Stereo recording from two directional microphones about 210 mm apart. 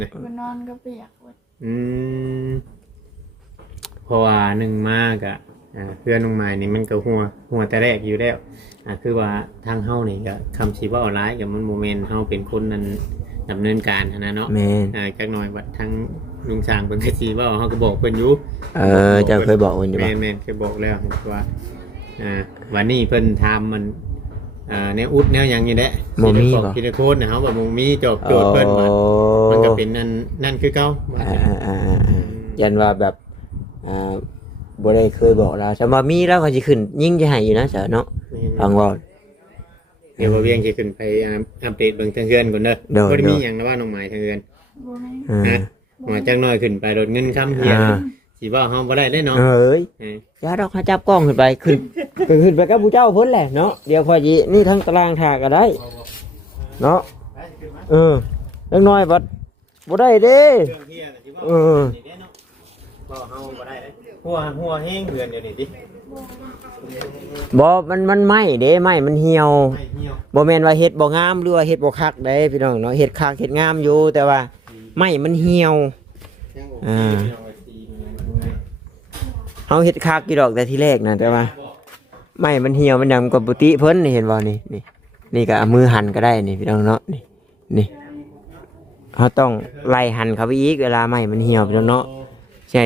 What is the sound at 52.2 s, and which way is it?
Speech, 30° left (ahead or behind).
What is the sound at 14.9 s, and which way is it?
Speech, 55° right (ahead or behind).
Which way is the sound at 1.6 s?
55° right (ahead or behind).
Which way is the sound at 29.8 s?
45° right (ahead or behind).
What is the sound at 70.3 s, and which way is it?
Speech, 15° right (ahead or behind).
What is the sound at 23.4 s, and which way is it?
Speech, 50° right (ahead or behind).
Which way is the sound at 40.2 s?
45° right (ahead or behind).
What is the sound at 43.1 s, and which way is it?
Speech, 45° right (ahead or behind).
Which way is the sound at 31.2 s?
15° left (ahead or behind).